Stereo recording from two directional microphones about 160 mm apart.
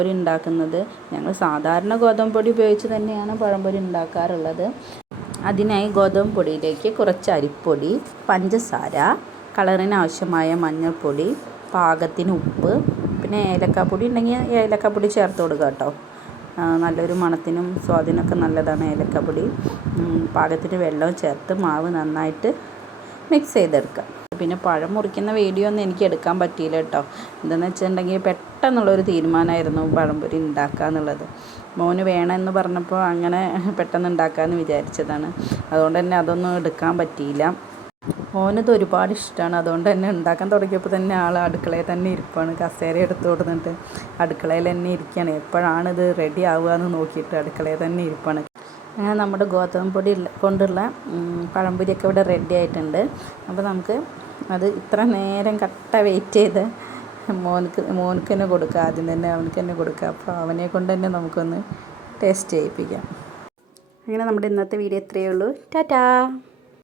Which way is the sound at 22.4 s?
20° right (ahead or behind).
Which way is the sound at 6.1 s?
10° right (ahead or behind).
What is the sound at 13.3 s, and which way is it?
Speech, 15° right (ahead or behind).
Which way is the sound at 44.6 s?
10° right (ahead or behind).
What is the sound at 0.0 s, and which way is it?
Speech, 10° right (ahead or behind).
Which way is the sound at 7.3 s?
20° right (ahead or behind).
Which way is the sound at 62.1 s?
20° right (ahead or behind).